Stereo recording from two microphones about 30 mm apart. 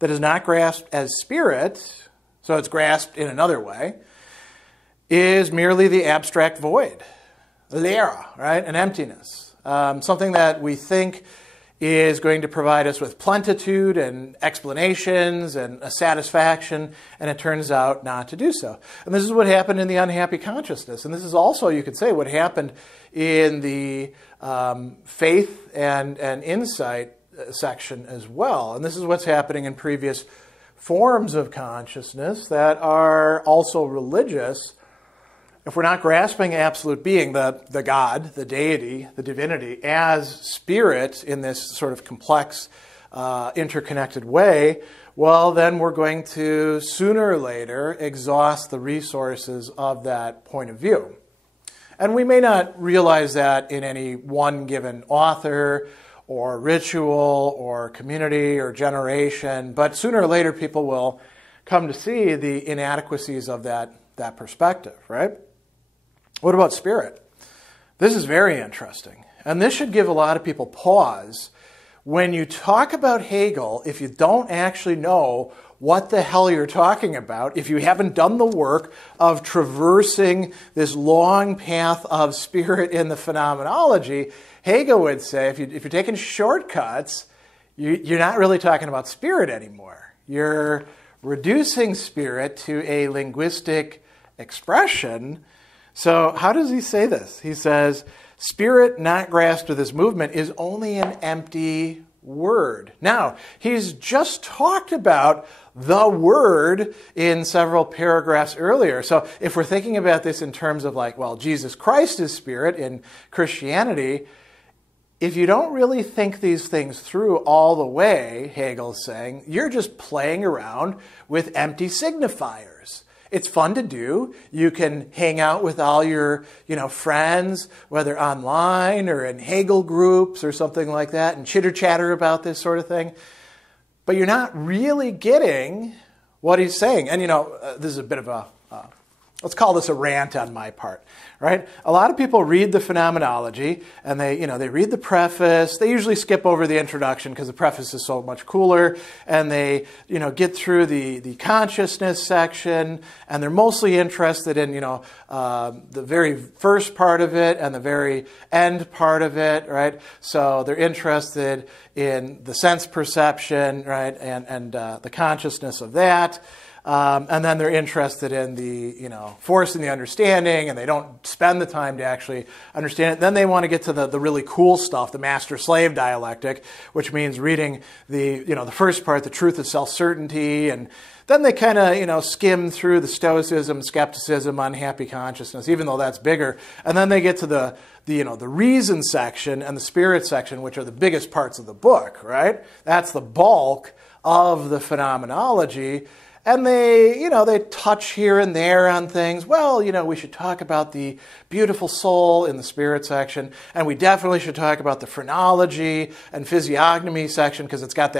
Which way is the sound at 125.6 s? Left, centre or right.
Centre.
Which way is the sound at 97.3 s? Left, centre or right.
Left.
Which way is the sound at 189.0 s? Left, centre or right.
Centre.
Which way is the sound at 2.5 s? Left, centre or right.
Centre.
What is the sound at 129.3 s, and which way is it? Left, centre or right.
Speech, centre.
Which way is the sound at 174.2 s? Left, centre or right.
Centre.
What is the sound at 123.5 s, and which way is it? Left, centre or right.
A man's voice, centre.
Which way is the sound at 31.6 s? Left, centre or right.
Centre.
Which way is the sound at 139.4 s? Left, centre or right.
Centre.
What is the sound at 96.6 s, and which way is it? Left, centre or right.
Speech, centre.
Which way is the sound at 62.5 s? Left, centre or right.
Centre.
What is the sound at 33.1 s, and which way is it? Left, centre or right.
Speech, left.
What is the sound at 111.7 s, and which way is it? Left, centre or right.
Speech, centre.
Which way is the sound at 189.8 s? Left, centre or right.
Centre.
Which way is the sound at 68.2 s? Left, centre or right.
Centre.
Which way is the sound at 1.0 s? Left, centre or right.
Left.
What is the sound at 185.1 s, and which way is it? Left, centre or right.
Speech, centre.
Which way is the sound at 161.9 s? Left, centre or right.
Centre.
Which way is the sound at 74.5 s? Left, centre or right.
Centre.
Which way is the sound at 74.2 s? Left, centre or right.
Left.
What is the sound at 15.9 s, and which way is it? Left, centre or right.
Speech, centre.